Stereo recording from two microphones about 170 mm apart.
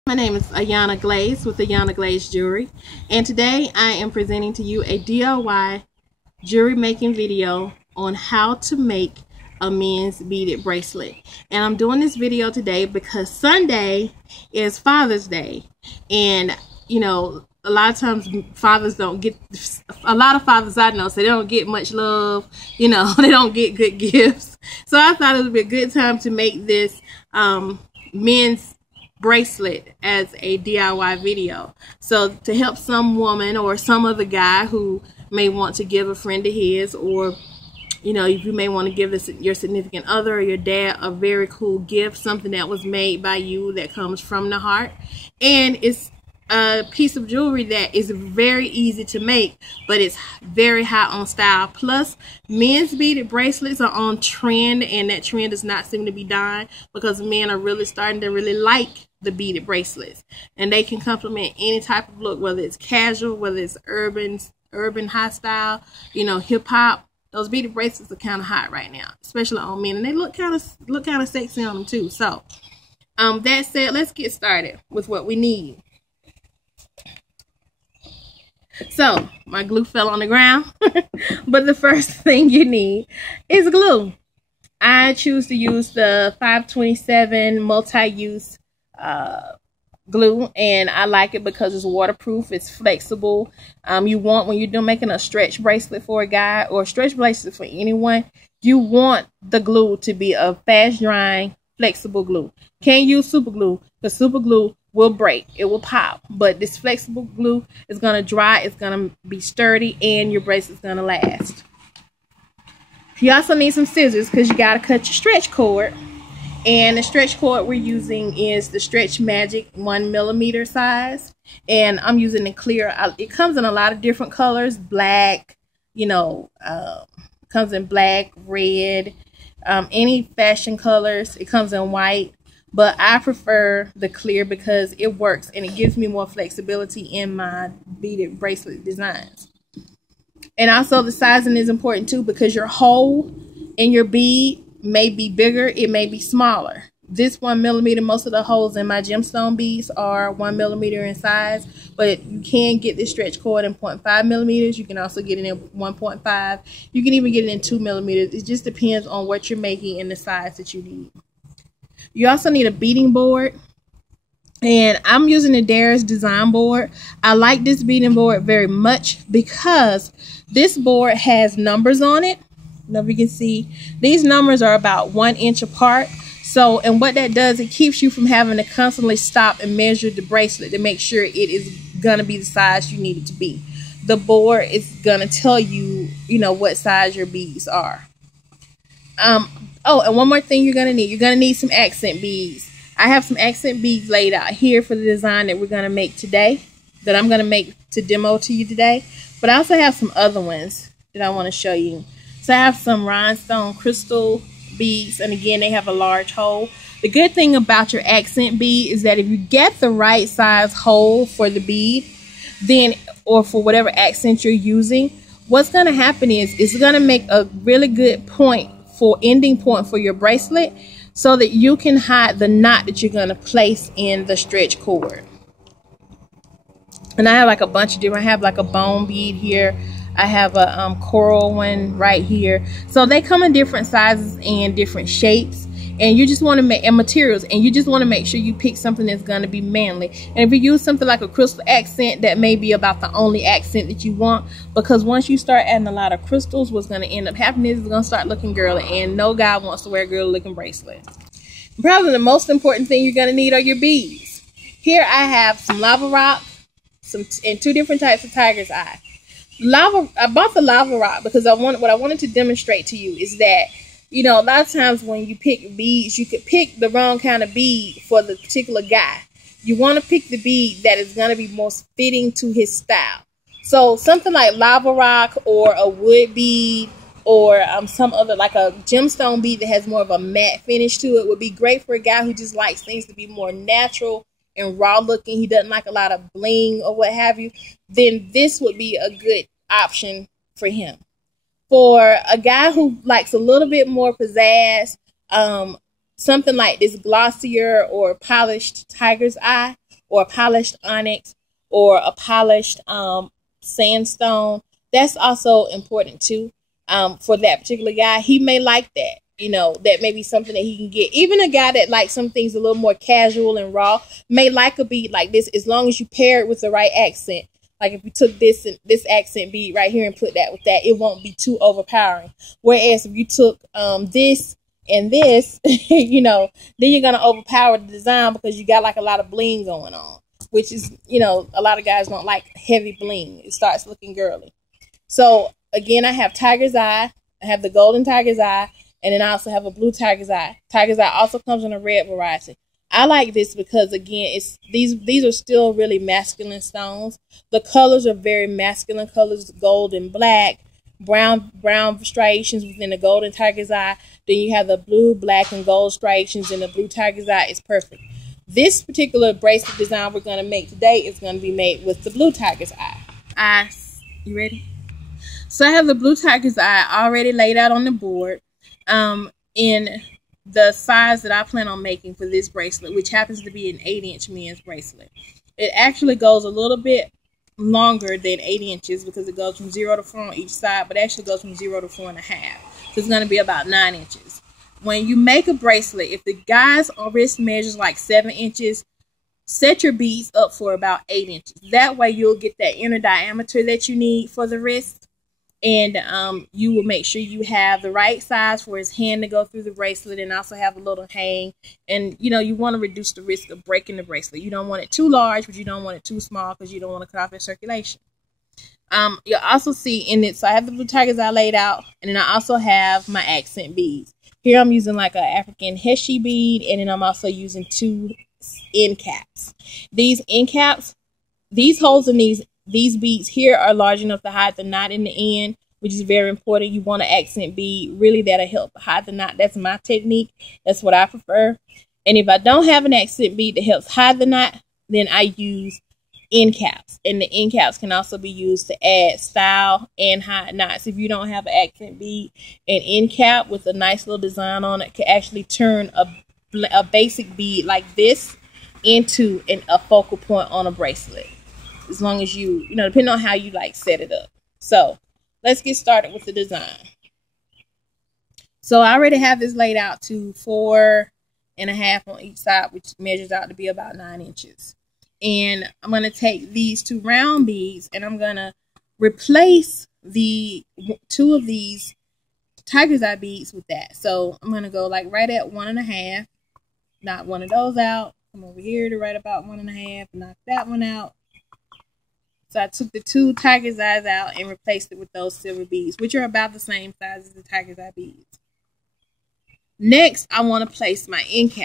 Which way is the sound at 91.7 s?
Centre (ahead or behind).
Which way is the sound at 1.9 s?
10° left (ahead or behind).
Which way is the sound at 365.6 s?
5° left (ahead or behind).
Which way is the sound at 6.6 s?
5° left (ahead or behind).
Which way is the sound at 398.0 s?
10° left (ahead or behind).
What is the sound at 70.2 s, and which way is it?
Speech, centre (ahead or behind).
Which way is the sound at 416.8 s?
5° left (ahead or behind).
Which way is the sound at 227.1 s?
10° left (ahead or behind).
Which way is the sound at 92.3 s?
15° right (ahead or behind).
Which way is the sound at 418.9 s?
5° left (ahead or behind).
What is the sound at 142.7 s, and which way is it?
Speech, 15° left (ahead or behind).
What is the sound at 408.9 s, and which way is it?
Speech, 5° left (ahead or behind).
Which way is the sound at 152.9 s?
5° right (ahead or behind).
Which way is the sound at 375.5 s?
10° left (ahead or behind).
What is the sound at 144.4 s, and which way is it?
A woman's voice, 10° right (ahead or behind).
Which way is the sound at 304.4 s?
10° right (ahead or behind).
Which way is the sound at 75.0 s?
15° left (ahead or behind).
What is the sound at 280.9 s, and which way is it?
A woman's voice, 20° right (ahead or behind).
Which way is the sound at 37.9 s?
5° left (ahead or behind).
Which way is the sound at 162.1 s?
10° right (ahead or behind).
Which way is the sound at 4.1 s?
10° left (ahead or behind).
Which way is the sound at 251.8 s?
10° right (ahead or behind).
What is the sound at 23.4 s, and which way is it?
Speech, centre (ahead or behind).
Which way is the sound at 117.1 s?
80° left.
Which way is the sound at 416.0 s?
30° right (ahead or behind).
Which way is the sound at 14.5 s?
Centre (ahead or behind).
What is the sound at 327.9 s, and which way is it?
A woman's voice, 15° right (ahead or behind).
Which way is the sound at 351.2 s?
10° right (ahead or behind).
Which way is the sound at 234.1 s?
5° left (ahead or behind).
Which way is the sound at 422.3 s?
25° right (ahead or behind).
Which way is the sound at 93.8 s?
15° right (ahead or behind).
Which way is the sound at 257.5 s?
15° right (ahead or behind).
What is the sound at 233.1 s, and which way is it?
A woman's voice, 5° left (ahead or behind).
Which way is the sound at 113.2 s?
10° right (ahead or behind).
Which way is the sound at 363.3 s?
5° left (ahead or behind).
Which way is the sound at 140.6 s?
10° right (ahead or behind).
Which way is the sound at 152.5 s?
20° left (ahead or behind).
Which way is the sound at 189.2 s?
10° left (ahead or behind).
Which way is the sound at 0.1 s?
25° left (ahead or behind).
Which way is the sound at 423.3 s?
5° left (ahead or behind).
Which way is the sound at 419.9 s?
30° right (ahead or behind).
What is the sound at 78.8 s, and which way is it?
Speech, 5° left (ahead or behind).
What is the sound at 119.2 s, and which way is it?
Speech, 10° right (ahead or behind).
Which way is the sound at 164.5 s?
5° left (ahead or behind).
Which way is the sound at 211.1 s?
15° left (ahead or behind).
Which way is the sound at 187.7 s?
10° left (ahead or behind).